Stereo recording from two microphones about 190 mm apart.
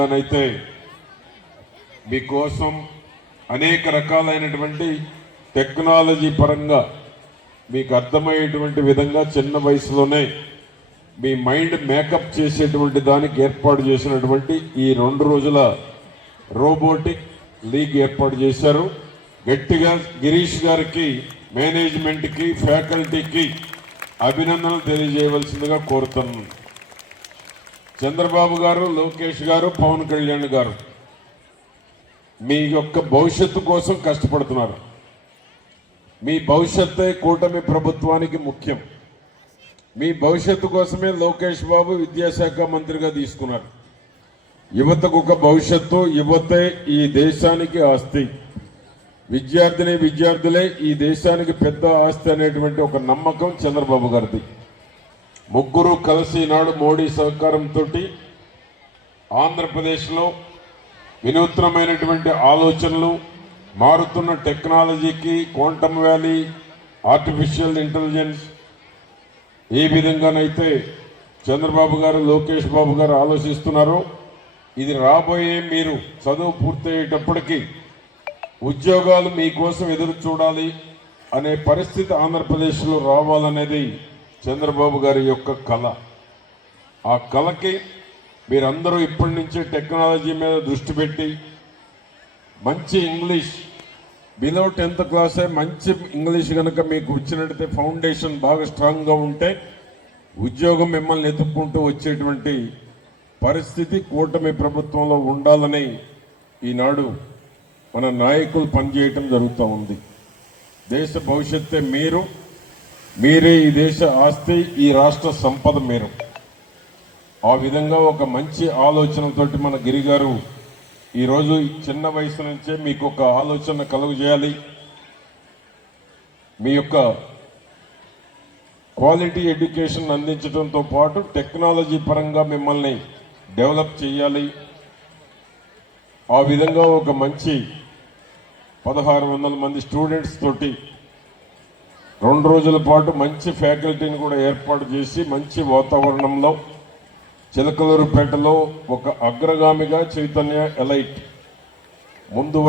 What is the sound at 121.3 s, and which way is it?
A man's voice, 40° left (ahead or behind).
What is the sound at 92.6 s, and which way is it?
A man's voice, 40° left (ahead or behind).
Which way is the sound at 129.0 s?
45° left (ahead or behind).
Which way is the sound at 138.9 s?
40° left (ahead or behind).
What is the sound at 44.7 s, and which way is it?
A man's voice, 60° left (ahead or behind).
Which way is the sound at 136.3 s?
45° left (ahead or behind).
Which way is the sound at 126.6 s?
45° left (ahead or behind).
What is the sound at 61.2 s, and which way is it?
A man's voice, 40° left (ahead or behind).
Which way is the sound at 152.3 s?
40° left (ahead or behind).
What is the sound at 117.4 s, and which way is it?
A man's voice, 40° left (ahead or behind).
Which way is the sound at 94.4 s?
50° left (ahead or behind).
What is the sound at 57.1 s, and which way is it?
A man's voice, 40° left (ahead or behind).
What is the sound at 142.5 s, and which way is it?
A man's voice, 45° left (ahead or behind).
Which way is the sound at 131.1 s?
40° left (ahead or behind).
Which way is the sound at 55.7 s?
40° left (ahead or behind).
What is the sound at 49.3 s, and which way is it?
A man's voice, 55° left (ahead or behind).